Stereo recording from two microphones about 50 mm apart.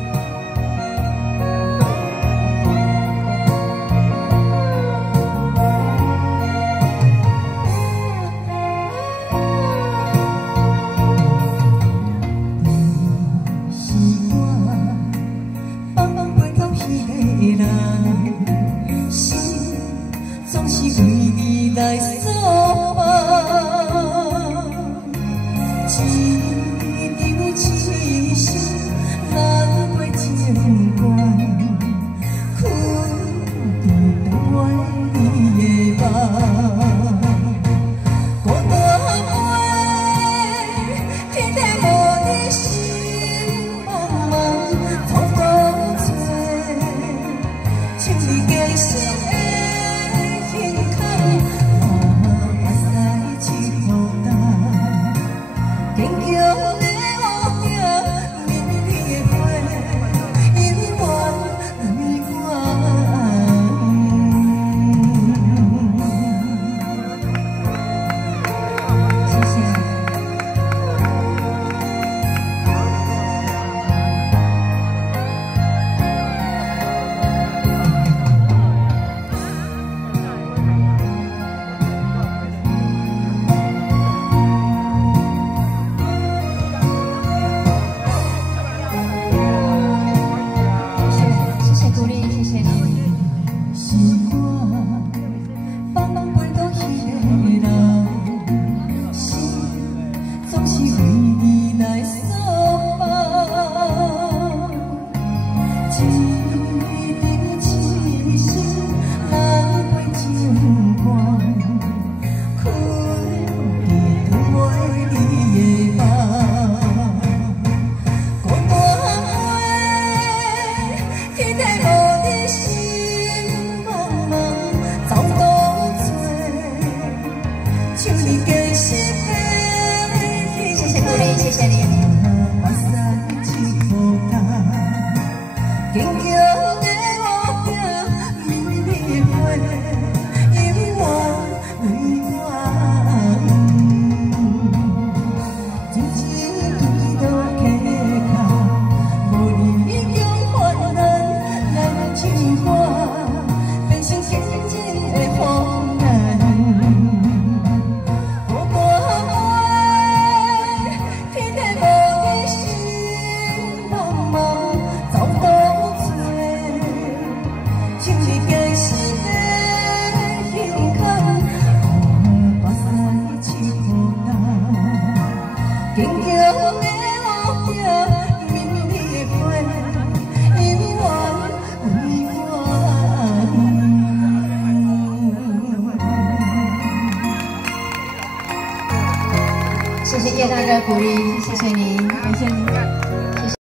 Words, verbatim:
谢谢叶大哥鼓励，谢谢您，感谢您。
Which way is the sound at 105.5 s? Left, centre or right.
Left.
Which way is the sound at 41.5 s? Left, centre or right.
Left.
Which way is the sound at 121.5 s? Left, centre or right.
Left.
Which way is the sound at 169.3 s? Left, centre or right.
Left.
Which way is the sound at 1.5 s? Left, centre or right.
Left.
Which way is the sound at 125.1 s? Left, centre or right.
Left.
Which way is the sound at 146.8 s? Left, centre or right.
Left.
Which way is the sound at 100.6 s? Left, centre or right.
Left.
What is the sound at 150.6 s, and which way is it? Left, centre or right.
Music, left.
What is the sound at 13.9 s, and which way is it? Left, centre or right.
Music, left.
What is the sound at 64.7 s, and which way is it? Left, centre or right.
Music, left.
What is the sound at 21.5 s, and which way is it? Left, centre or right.
Music, left.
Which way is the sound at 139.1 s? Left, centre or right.
Left.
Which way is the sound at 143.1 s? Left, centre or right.
Left.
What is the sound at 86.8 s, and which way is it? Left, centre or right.
Music, left.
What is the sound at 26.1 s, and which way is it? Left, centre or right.
Music, left.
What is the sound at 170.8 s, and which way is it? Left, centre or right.
Music, left.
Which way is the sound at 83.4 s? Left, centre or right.
Left.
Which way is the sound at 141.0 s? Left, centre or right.
Left.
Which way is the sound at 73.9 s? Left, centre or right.
Left.